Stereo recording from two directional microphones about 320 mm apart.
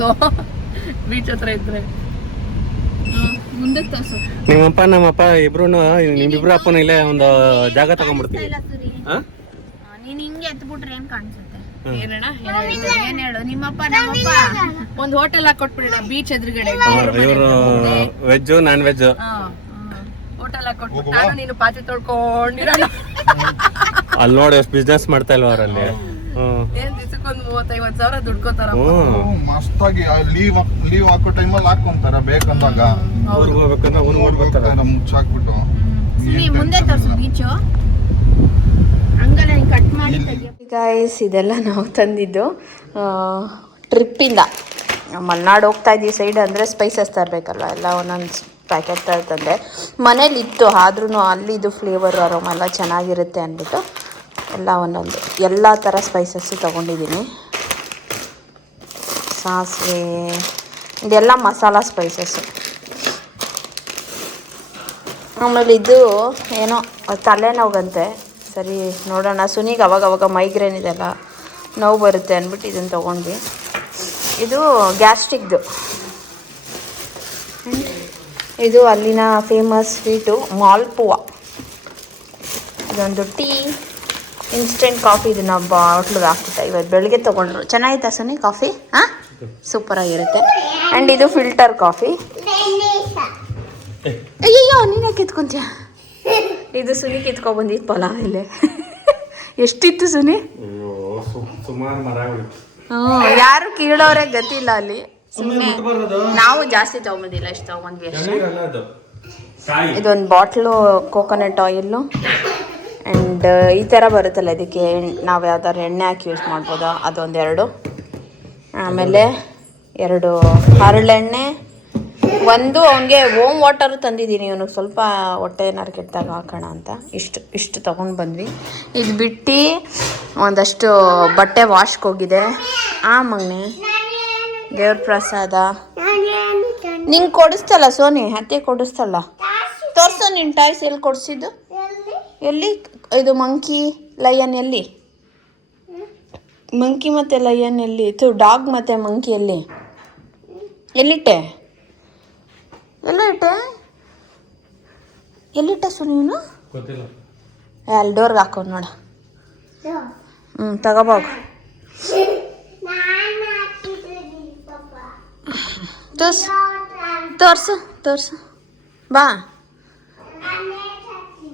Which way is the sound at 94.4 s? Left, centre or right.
Centre.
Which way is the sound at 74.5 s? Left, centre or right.
Centre.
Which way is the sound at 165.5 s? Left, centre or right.
Centre.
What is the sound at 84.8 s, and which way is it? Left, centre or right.
Speech, centre.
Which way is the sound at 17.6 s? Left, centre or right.
Right.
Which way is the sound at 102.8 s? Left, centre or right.
Centre.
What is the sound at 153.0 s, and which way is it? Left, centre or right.
Babbling, centre.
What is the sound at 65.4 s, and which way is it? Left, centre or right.
Speech, centre.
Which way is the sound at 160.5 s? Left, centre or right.
Centre.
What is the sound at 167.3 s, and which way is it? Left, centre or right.
A woman's voice, centre.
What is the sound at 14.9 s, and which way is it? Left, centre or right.
Speech, centre.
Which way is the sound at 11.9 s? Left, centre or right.
Centre.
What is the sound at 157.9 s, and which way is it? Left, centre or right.
A woman's voice, centre.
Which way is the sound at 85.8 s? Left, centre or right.
Centre.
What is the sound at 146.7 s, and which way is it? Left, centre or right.
A woman's voice, right.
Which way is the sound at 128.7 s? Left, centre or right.
Centre.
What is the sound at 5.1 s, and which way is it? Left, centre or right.
Speech, right.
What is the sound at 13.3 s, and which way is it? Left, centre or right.
Speech, centre.